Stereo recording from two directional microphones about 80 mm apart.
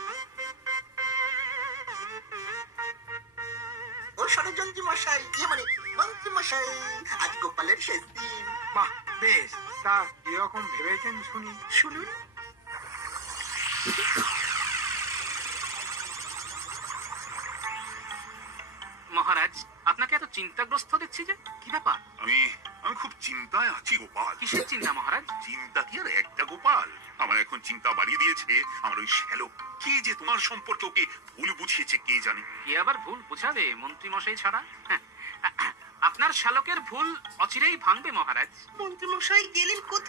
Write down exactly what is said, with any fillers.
ও ষড়যন্ত্রী মশাই, ইয়ে মানে মন্ত্রী মশাই, আজ গোপালের শেষ দিন। বাহ, বেশ, তা এরকম ভেবেছেন শুনি। শুনুন। মহারাজ, আপনাকে এত চিন্তাগ্রস্ত দেখছি যে, কি ব্যাপার? আমি আমি খুব চিন্তায় আছি গোপাল। কিসের চিন্তা মহারাজ? চিন্তা কি আর একটা গোপাল, আমার এখন চিন্তা বাড়িয়ে দিয়েছে আমার ওই শ্যালক। কি যে তোমার সম্পর্কে ওকে ভুল বুঝিয়েছে কে জানে। কে আবার ভুল বুঝাবে মন্ত্রী মশাই ছাড়া? আপনার শ্যালকের ভুল অচিরেই ভাঙবে মহারাজ। মন্ত্রী মশাই গেলেন কোথায়?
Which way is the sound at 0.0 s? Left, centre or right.
Right.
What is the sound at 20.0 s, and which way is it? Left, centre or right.
Speech, right.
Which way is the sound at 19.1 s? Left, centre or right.
Right.